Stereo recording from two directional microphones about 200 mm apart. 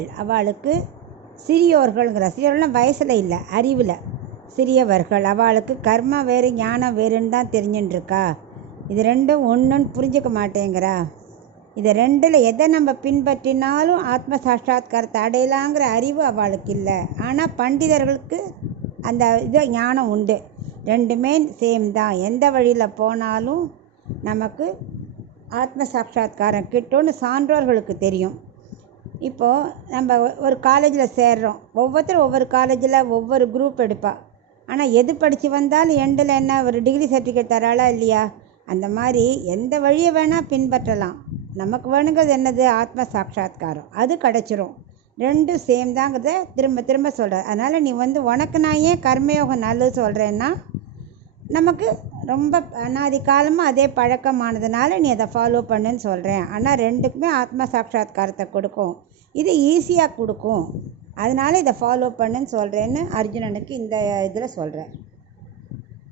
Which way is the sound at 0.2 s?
55° right (ahead or behind).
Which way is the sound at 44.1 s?
60° right (ahead or behind).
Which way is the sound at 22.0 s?
55° right (ahead or behind).